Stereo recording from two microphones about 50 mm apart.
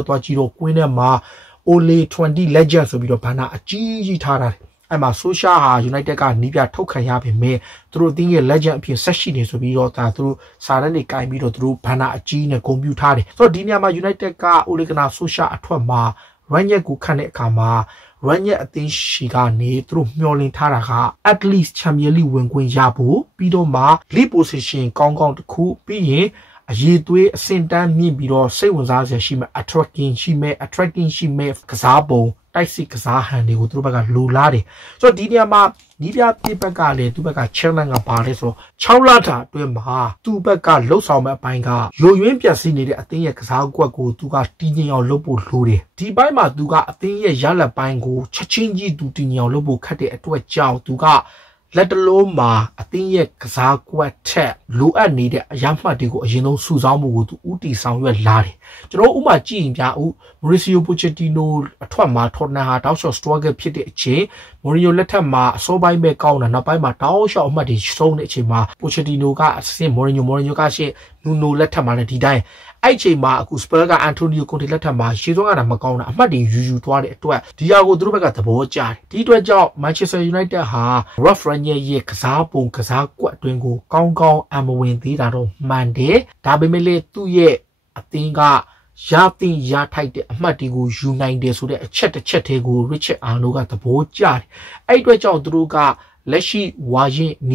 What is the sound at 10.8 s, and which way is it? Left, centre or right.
Speech, right.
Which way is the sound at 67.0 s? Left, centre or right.
Centre.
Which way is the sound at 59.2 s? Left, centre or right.
Centre.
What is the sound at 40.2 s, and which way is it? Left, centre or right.
Speech, centre.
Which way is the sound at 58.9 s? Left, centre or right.
Right.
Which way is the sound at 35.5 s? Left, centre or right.
Right.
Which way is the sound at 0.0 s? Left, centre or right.
Right.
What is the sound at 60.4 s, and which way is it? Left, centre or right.
Speech, right.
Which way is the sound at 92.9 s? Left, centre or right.
Right.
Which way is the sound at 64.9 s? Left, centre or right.
Right.